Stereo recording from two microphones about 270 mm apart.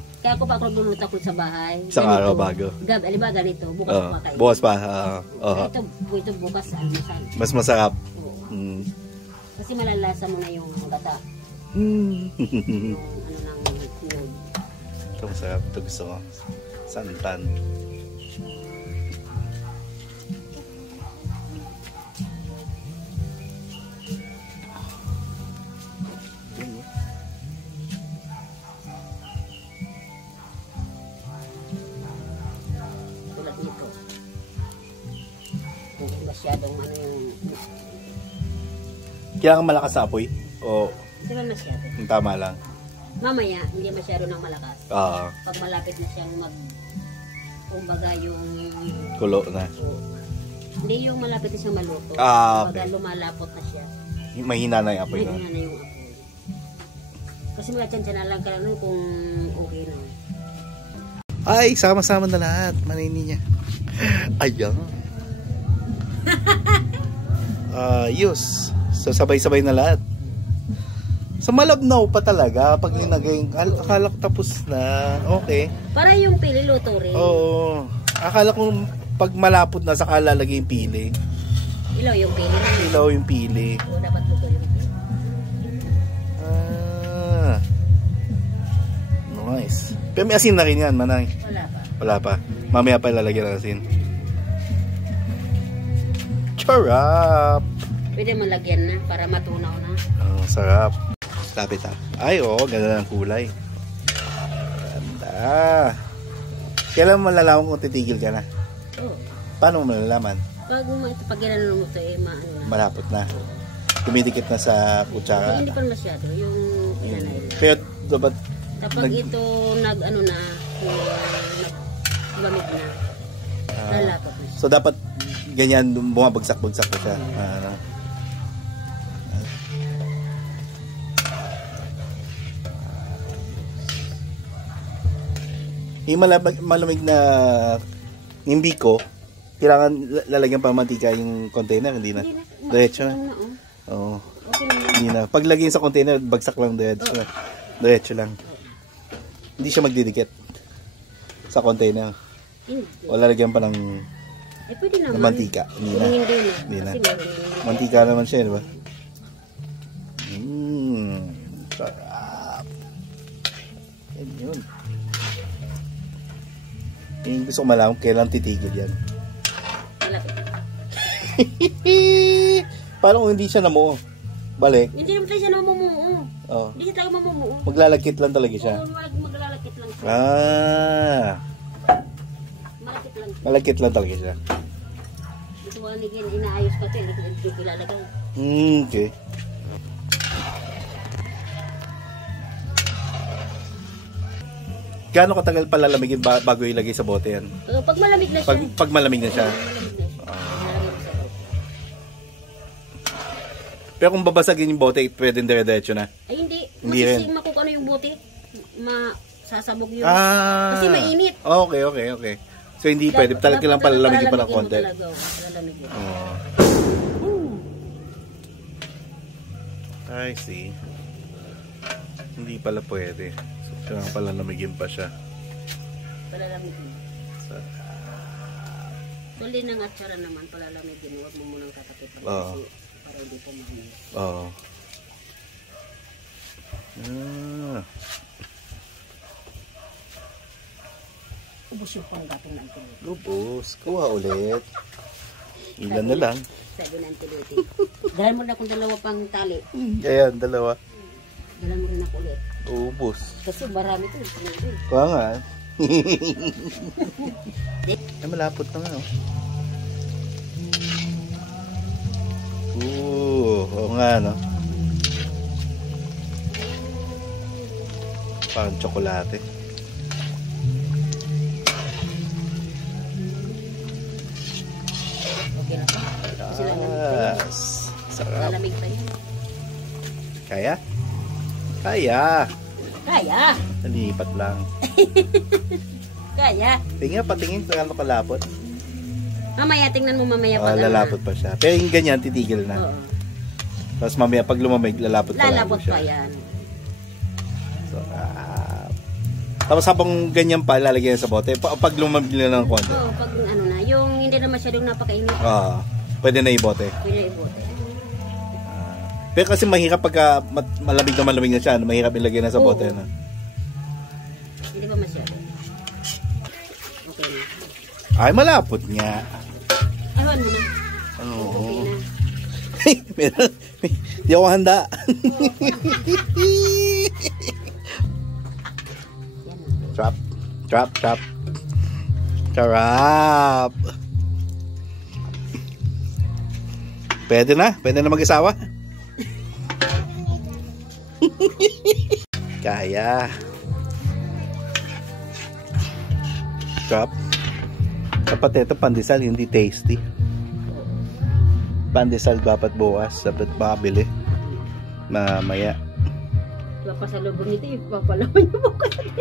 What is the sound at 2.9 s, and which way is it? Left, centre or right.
A woman's voice, right.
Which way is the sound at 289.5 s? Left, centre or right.
Right.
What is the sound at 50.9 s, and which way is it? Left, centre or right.
Speech, right.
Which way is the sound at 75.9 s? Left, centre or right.
Right.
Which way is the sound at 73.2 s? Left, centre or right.
Centre.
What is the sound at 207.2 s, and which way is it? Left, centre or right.
Speech, right.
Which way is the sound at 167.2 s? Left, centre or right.
Centre.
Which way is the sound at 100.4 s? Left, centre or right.
Centre.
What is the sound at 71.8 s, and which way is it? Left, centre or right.
Speech, centre.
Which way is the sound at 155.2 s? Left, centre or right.
Centre.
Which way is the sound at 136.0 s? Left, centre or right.
Centre.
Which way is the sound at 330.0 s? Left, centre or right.
Centre.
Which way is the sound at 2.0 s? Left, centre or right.
Centre.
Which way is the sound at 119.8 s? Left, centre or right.
Right.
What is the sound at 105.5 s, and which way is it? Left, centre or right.
Speech, centre.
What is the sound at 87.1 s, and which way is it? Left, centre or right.
Cattle, centre.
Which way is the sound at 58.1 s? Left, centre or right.
Right.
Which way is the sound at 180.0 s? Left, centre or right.
Centre.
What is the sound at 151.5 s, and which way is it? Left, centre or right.
Speech, centre.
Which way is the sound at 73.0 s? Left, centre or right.
Right.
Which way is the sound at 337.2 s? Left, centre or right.
Centre.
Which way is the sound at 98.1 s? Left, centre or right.
Right.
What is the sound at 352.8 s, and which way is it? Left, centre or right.
Speech, centre.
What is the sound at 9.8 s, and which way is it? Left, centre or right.
A woman's voice, right.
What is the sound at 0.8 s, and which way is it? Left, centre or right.
A woman's voice, right.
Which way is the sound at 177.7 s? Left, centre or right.
Centre.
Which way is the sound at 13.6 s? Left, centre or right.
Right.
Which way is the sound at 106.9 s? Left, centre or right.
Centre.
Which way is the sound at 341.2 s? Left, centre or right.
Centre.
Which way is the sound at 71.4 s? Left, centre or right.
Centre.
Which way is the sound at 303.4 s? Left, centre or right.
Right.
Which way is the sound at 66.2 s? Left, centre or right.
Right.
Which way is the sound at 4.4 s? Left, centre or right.
Centre.